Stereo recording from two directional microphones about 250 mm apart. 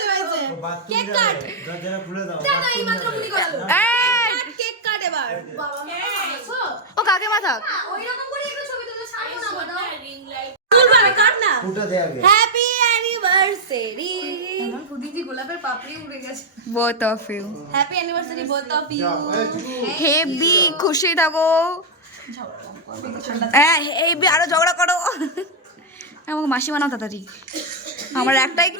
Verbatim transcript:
cake cut দরজাটা খুলে দাও দাদা এই মাত্র গুলি করালো এই কেক কাট এবার বাবা মা আছো ও কাকে মাথা ওই রকম করে একটু ছবি তুলে সামনে না বানাও রিং লাইট তুলবা কাট না ফুটা দে আগে হ্যাপি অ্যানিভার্সারি আমার খুদিজি গোলাপের পাপড়ি উড়ে গেছে both of you happy anniversary both of you heavy খুশি থাকো হ্যাঁ হেভি আরো ঝগড়া করো আমাকে মাসি বানাও তাড়াতাড়ি আমার একটাই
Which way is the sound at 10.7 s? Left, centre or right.
Right.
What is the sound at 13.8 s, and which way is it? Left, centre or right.
Music, centre.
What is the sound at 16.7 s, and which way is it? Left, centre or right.
Speech, centre.